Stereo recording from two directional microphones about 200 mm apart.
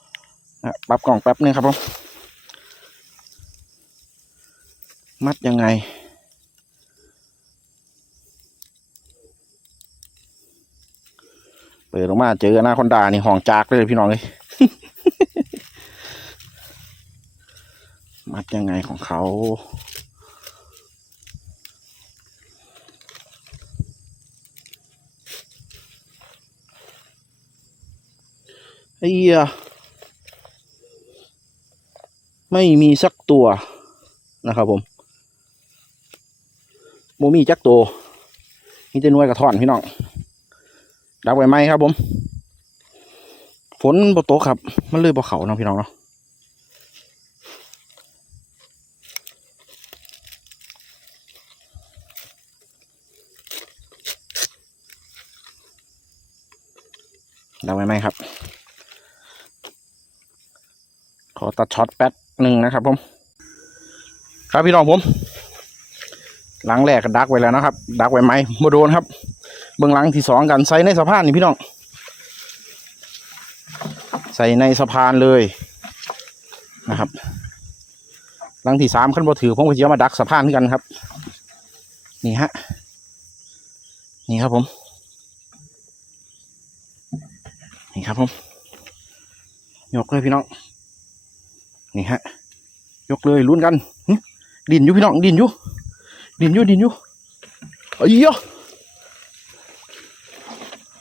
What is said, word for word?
ปรับกล่องแป๊บนึงครับผมมัดยังไงเปิดออกมาเจออนาคอนดานี่ห่องจากเลยพี่น้องเลย มัดยังไงของเขาไอ้เหี้ยไม่มีสักตัวนะครับผมโมมีจักตัวนี่จะนวยกระท่อนพี่น้องดักไว้ไหมครับผมฝนบ่ตกครับมันเลยบ่เขาเนาะพี่น้องเนาะดักไว้ไหมครับขอตัดช็อตแป๊บหนึ่งนะครับผมครับพี่น้องผมหลังแรกก็ดักไว้แล้วนะครับดักไว้ไหมบ่โดนครับเบื้องหลังที่สองกันใส่ในสะพานนี่พี่น้องใส่ในสะพานเลยนะครับหลังที่สามขั้นบ่ถือผมก็จะมาดักสะพานกันครับนี่ฮะนี่ครับผมนี่ครับผมยกเลยพี่น้องนี่ฮะยกเลยลุ้นกันดินอยู่พี่น้องดินอยู่ดินอยู่ดินอยู่ไอ้เหี้ย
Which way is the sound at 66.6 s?
Centre (ahead or behind).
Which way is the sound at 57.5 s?
5° right (ahead or behind).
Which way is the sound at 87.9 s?
Centre (ahead or behind).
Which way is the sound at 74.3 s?
Centre (ahead or behind).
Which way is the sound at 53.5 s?
10° left (ahead or behind).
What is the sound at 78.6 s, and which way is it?
Speech, 10° right (ahead or behind).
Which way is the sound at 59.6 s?
20° left (ahead or behind).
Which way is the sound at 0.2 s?
Centre (ahead or behind).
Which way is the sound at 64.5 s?
Centre (ahead or behind).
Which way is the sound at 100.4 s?
30° right (ahead or behind).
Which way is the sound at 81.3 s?
55° left (ahead or behind).